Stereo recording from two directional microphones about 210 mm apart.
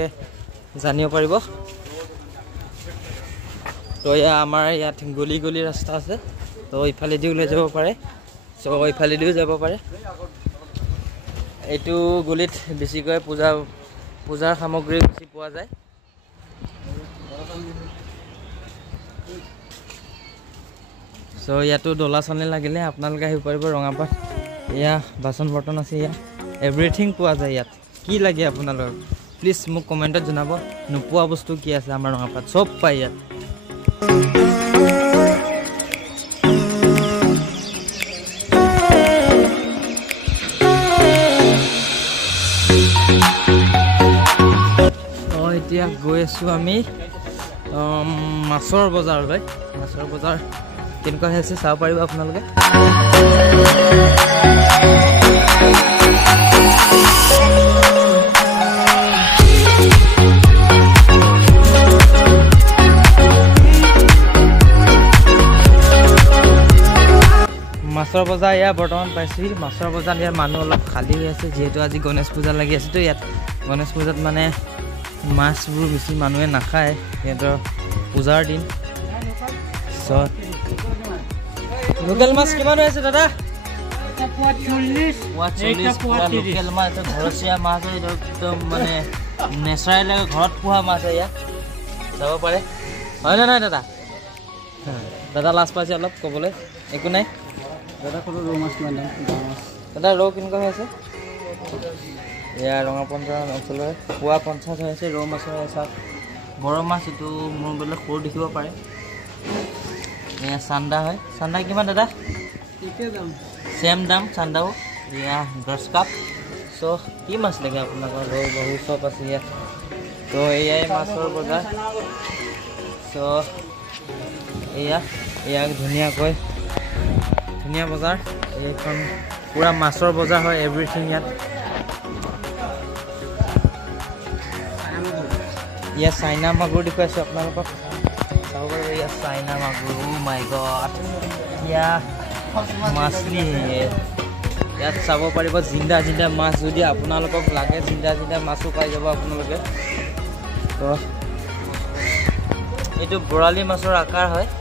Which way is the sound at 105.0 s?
20° right (ahead or behind).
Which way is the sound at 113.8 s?
20° right (ahead or behind).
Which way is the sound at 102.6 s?
15° right (ahead or behind).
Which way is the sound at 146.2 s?
25° right (ahead or behind).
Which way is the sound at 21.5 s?
40° right (ahead or behind).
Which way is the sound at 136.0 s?
15° right (ahead or behind).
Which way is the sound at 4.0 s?
35° right (ahead or behind).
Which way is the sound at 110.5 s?
20° right (ahead or behind).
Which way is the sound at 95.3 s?
20° right (ahead or behind).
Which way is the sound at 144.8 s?
15° right (ahead or behind).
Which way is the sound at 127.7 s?
10° right (ahead or behind).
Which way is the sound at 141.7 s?
10° right (ahead or behind).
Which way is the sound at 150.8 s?
15° right (ahead or behind).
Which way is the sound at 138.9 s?
Centre (ahead or behind).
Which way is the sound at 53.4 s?
5° right (ahead or behind).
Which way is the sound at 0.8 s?
25° right (ahead or behind).